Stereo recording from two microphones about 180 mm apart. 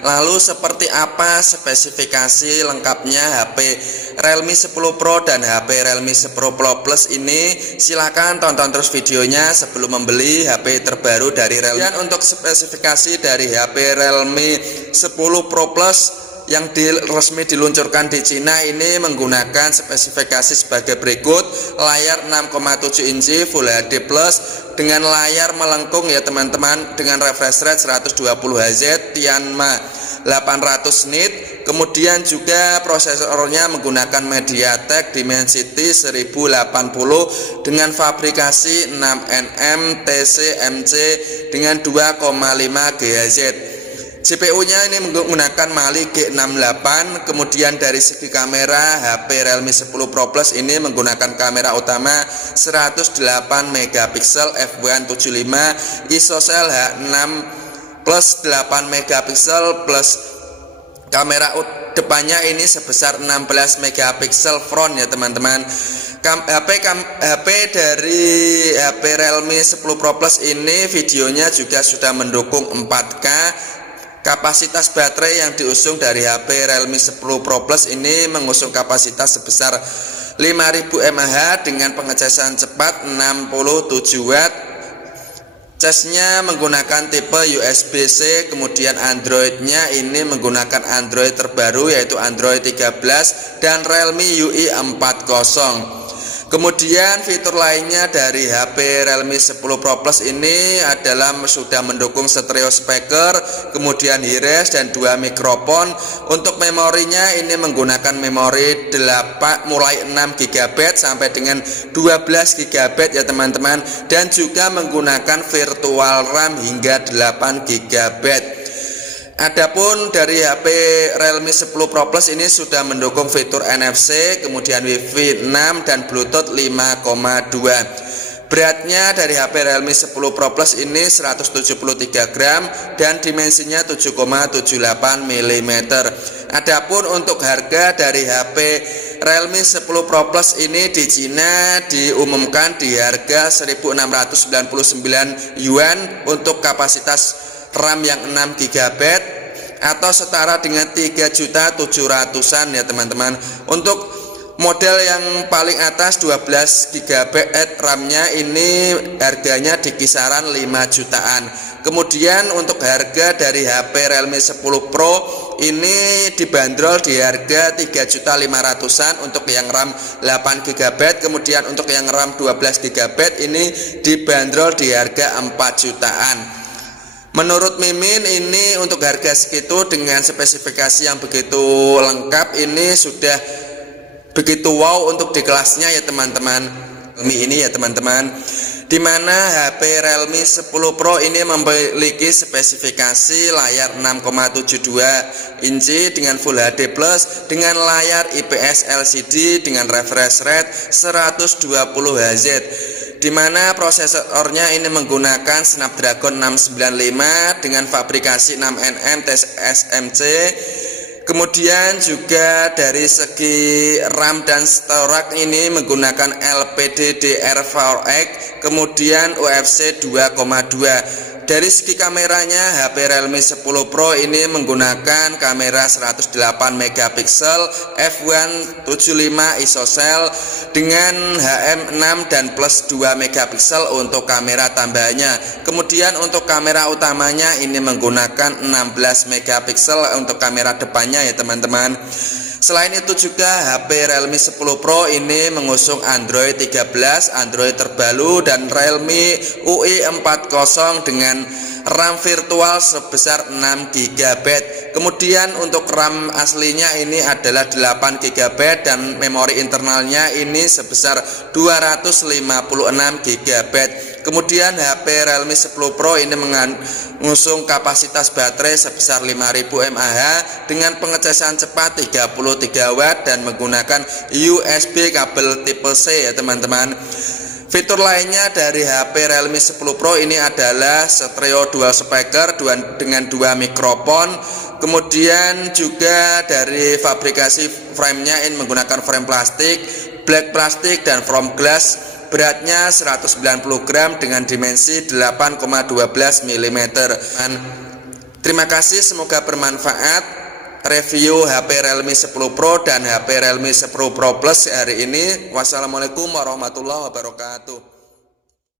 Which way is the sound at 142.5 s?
20° right (ahead or behind).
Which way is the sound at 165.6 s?
20° right (ahead or behind).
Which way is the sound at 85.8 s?
15° right (ahead or behind).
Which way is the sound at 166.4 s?
15° right (ahead or behind).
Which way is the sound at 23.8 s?
20° right (ahead or behind).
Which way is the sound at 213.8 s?
15° right (ahead or behind).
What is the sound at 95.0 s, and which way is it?
A man's voice, 15° right (ahead or behind).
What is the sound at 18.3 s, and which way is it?
A man's voice, 20° right (ahead or behind).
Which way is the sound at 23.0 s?
20° right (ahead or behind).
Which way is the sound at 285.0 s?
15° right (ahead or behind).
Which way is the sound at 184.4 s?
15° right (ahead or behind).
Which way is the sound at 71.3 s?
15° right (ahead or behind).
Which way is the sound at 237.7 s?
15° right (ahead or behind).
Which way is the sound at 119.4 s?
20° right (ahead or behind).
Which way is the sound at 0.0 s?
20° right (ahead or behind).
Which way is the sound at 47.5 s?
15° right (ahead or behind).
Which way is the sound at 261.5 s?
20° right (ahead or behind).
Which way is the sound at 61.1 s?
20° right (ahead or behind).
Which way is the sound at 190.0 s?
15° right (ahead or behind).